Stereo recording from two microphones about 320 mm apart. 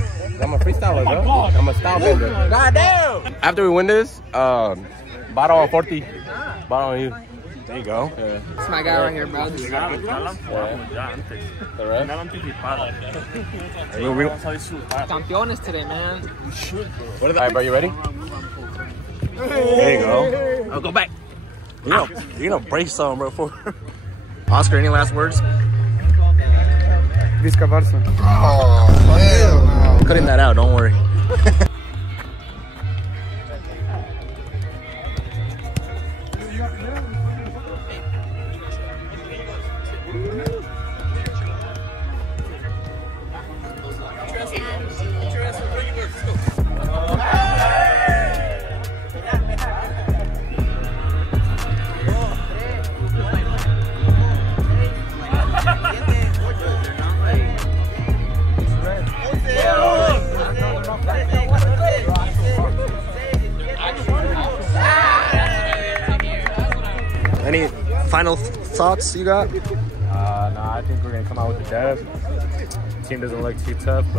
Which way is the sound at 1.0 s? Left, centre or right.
Centre.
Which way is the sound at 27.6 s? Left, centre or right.
Centre.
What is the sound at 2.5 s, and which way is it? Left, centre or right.
Speech, left.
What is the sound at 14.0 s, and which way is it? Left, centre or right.
Speech, centre.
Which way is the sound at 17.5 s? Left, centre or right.
Centre.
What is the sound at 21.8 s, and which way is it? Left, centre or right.
Speech, centre.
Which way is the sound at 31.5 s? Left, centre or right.
Centre.